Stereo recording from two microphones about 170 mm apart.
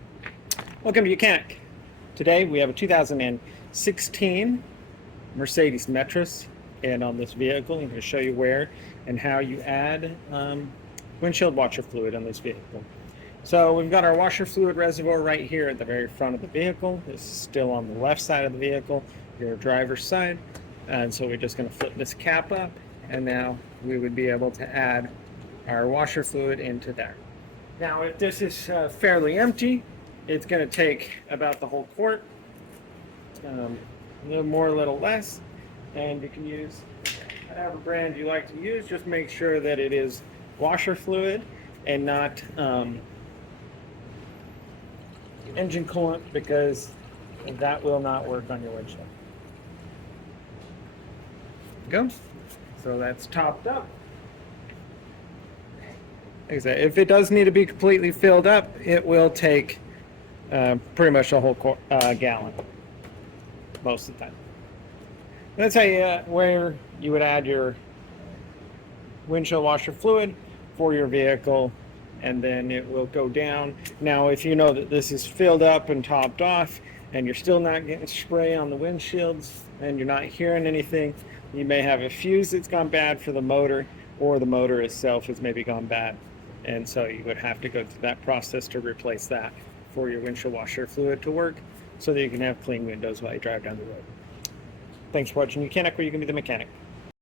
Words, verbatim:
Welcome to Ucanic. Today we have a two thousand sixteen Mercedes Metris, and on this vehicle I'm going to show you where and how you add um, windshield washer fluid on this vehicle. So we've got our washer fluid reservoir right here at the very front of the vehicle. This is still on the left side of the vehicle, your driver's side, and so we're just going to flip this cap up, and now we would be able to add our washer fluid into there. Now if this is uh, fairly empty, it's going to take about the whole quart, um, a little more, a little less, and you can use whatever brand you like to use. Just make sure that it is washer fluid and not um, engine coolant, because that will not work on your windshield. Go. So that's topped up. Like I said, if it does need to be completely filled up, it will take Uh, pretty much a whole uh, gallon most of the time. That's how you, uh, where you would add your windshield washer fluid for your vehicle, and then it will go down. Now if you know that this is filled up and topped off and you're still not getting spray on the windshields and you're not hearing anything, you may have a fuse that's gone bad for the motor, or the motor itself has maybe gone bad, and so you would have to go through that process to replace that for your windshield washer fluid to work, so that you can have clean windows while you drive down the road. Thanks for watching Ucanic, where you can be the mechanic.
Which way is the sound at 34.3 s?
65° left (ahead or behind).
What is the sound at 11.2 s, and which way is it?
Speech, 60° left (ahead or behind).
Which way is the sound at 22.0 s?
80° left.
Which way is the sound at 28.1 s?
90° left.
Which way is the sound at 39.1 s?
85° left.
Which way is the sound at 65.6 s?
50° left (ahead or behind).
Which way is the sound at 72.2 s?
90° left.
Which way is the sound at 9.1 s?
65° left (ahead or behind).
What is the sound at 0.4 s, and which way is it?
Speech, 70° left (ahead or behind).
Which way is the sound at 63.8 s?
55° left (ahead or behind).